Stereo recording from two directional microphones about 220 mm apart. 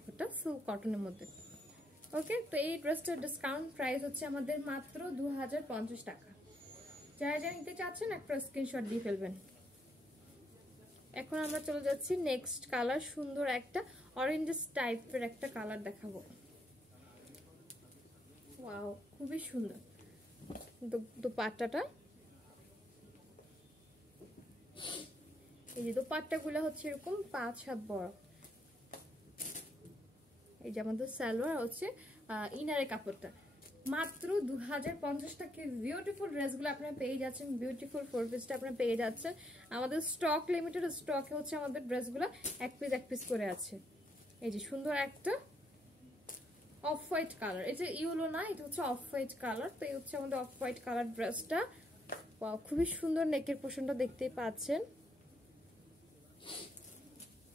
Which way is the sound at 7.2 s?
5° right (ahead or behind).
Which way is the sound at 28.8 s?
35° left (ahead or behind).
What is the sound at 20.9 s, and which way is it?
Speech, centre (ahead or behind).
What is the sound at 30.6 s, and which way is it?
A woman's voice, centre (ahead or behind).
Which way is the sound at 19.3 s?
5° right (ahead or behind).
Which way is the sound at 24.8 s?
20° left (ahead or behind).